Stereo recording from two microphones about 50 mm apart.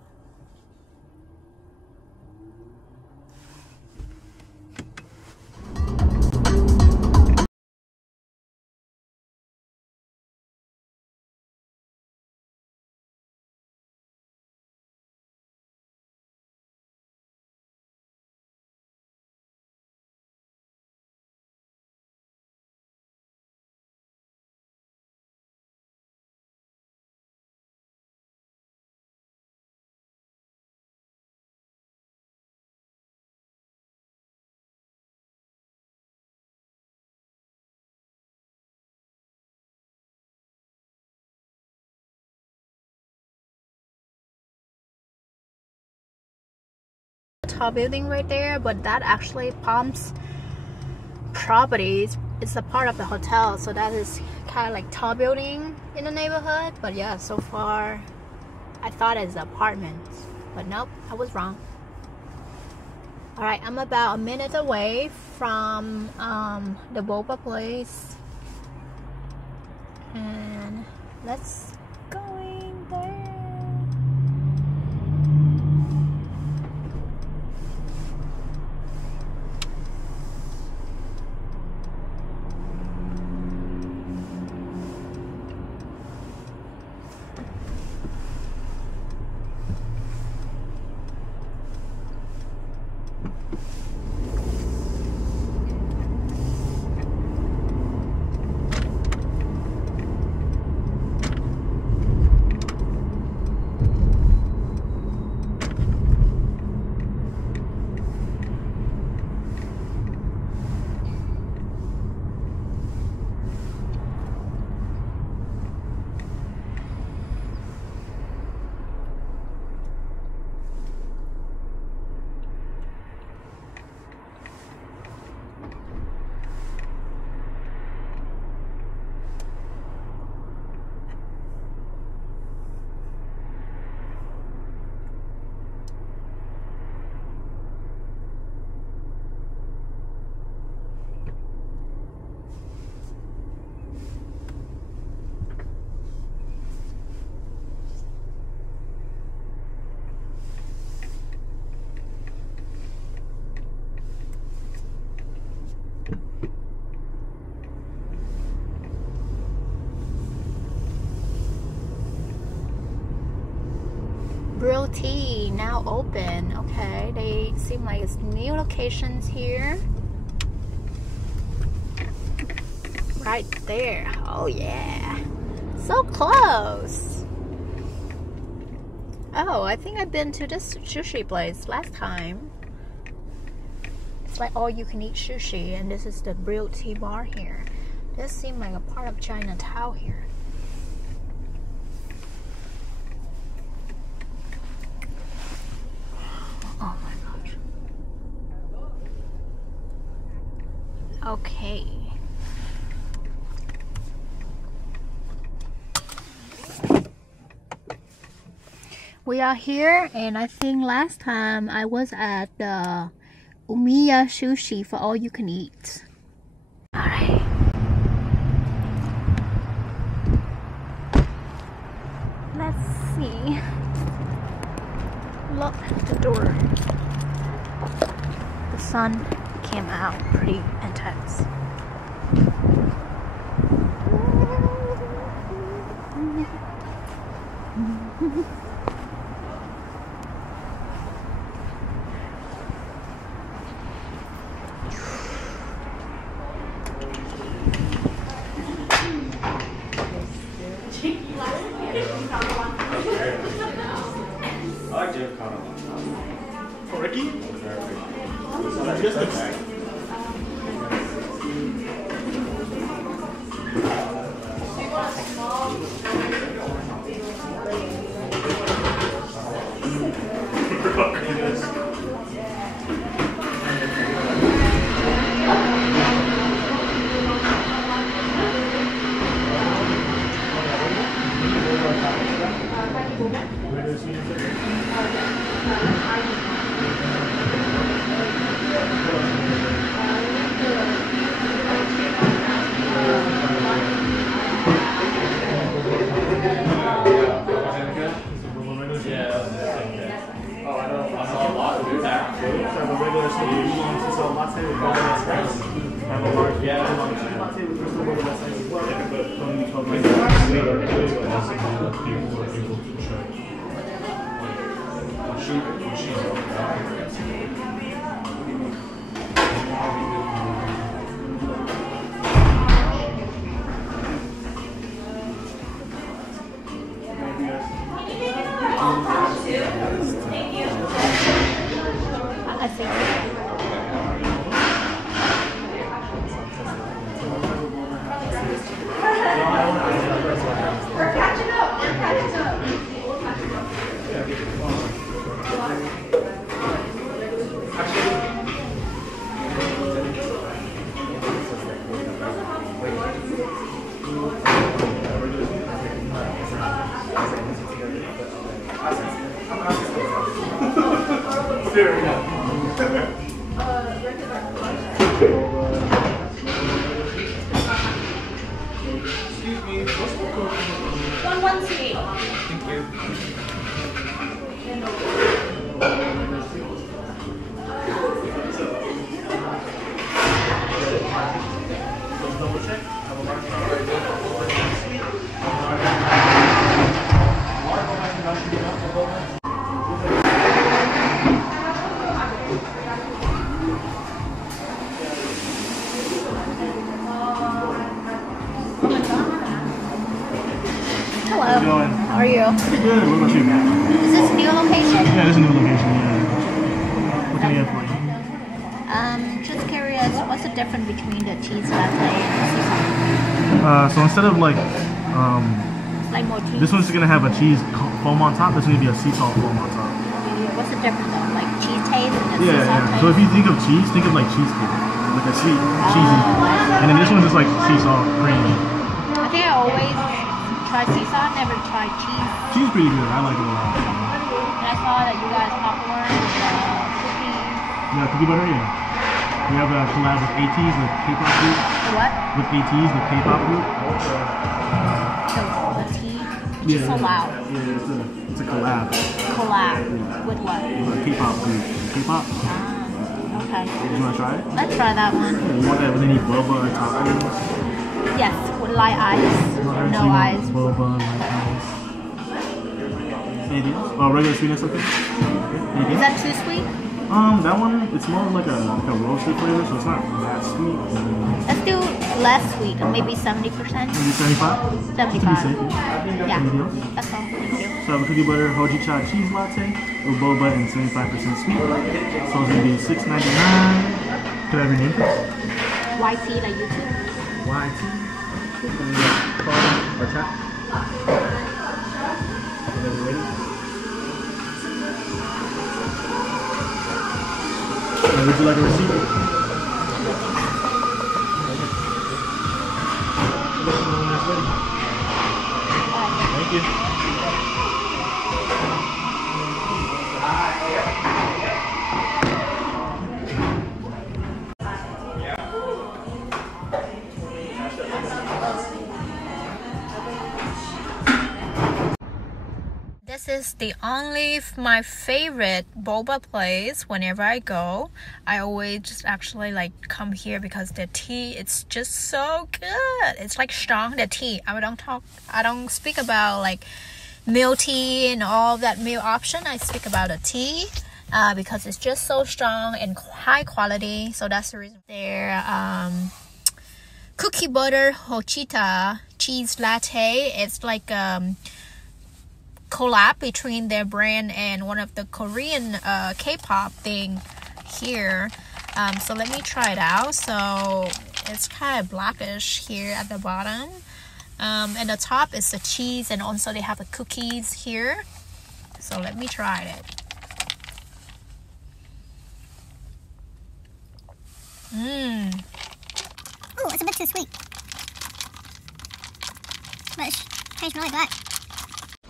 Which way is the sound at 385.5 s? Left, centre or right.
Centre.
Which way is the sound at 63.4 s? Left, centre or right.
Right.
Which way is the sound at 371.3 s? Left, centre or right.
Centre.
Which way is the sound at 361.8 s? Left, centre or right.
Centre.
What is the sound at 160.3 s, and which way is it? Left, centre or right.
Vehicle, centre.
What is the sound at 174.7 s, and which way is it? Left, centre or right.
Speech, right.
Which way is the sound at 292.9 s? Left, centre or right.
Centre.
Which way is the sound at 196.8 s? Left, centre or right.
Right.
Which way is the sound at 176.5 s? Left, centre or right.
Right.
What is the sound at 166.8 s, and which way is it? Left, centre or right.
Speech, right.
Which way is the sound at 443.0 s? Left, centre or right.
Centre.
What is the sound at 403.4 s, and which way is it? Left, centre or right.
Speech, centre.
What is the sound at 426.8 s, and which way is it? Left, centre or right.
A man's voice, left.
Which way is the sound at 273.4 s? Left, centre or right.
Left.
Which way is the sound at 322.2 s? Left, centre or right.
Left.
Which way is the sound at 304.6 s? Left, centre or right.
Centre.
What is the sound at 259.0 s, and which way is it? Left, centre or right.
A man's voice, centre.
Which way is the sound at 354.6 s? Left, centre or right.
Centre.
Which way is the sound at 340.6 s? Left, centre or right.
Centre.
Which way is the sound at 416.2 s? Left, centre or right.
Left.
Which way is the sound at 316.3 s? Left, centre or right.
Centre.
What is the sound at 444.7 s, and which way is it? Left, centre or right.
Music, centre.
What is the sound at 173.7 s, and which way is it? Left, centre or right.
Speech, right.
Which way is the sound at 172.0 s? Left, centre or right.
Left.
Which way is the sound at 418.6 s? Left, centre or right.
Left.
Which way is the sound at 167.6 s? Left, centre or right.
Right.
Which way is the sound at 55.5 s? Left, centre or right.
Right.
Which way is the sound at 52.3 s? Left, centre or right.
Right.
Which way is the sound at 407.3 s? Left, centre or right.
Right.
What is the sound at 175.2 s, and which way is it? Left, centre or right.
Vehicle, centre.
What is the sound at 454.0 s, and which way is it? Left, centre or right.
Speech, centre.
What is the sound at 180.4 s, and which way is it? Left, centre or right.
Speech, right.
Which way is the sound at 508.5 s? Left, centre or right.
Centre.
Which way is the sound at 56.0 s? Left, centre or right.
Right.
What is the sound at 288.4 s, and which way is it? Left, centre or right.
Vehicle, centre.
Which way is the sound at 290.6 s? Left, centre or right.
Centre.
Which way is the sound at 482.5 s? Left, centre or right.
Centre.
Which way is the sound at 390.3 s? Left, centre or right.
Centre.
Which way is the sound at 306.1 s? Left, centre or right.
Centre.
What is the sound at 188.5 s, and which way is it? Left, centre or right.
Speech, right.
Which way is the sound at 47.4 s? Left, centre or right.
Right.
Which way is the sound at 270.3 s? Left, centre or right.
Centre.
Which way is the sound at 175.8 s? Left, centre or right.
Centre.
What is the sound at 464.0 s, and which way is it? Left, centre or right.
A man's voice, left.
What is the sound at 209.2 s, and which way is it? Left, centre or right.
Speech, right.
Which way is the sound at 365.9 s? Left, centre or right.
Centre.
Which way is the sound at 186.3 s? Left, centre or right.
Right.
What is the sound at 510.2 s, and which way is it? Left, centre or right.
Music, centre.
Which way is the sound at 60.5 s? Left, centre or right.
Right.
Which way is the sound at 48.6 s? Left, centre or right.
Right.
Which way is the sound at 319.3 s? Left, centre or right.
Centre.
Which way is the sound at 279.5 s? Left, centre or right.
Centre.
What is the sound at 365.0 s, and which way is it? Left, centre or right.
Music, centre.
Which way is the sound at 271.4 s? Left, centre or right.
Centre.